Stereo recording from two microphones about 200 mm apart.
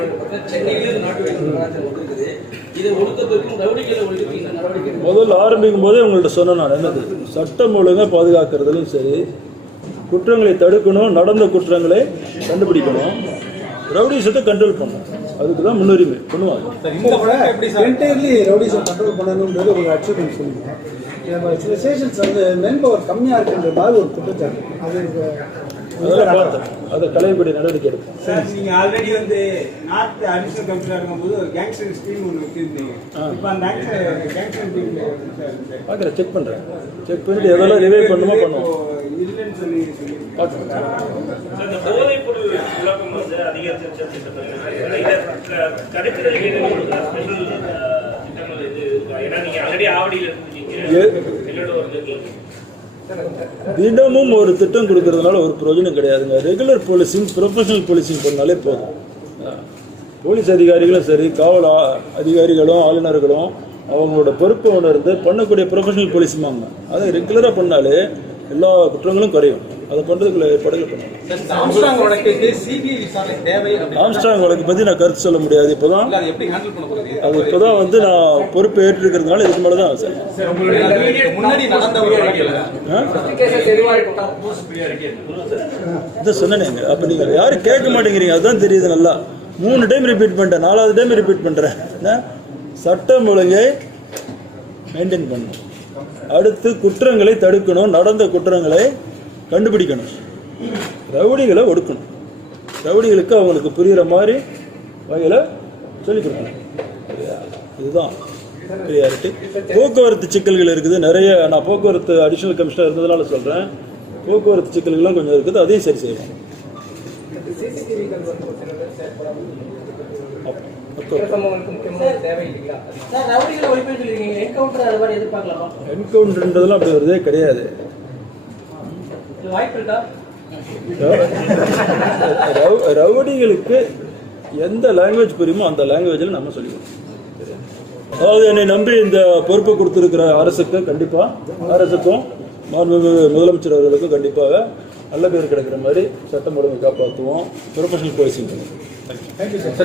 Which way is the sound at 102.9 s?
35° right (ahead or behind).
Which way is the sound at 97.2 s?
35° right (ahead or behind).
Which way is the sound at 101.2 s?
35° right (ahead or behind).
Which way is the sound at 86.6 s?
35° right (ahead or behind).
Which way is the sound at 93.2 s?
35° right (ahead or behind).